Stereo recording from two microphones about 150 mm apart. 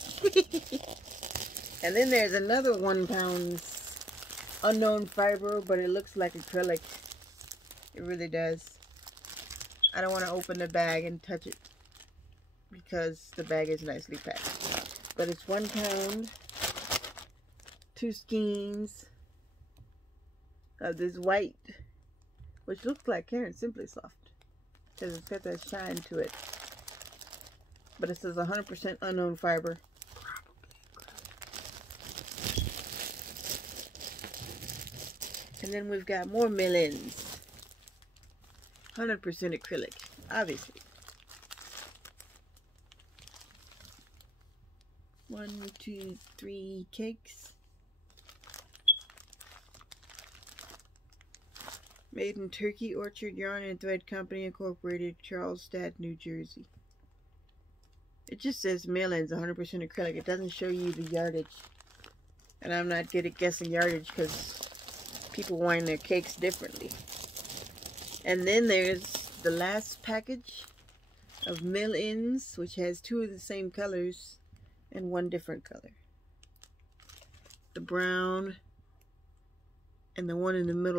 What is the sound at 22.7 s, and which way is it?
Speech, 10° left (ahead or behind).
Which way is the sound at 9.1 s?
30° right (ahead or behind).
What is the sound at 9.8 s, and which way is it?
Speech, 10° left (ahead or behind).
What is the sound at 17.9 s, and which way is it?
Speech, centre (ahead or behind).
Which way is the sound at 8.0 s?
Centre (ahead or behind).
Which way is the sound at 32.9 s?
75° right (ahead or behind).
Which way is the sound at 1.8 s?
Centre (ahead or behind).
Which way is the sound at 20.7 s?
10° right (ahead or behind).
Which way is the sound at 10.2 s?
15° right (ahead or behind).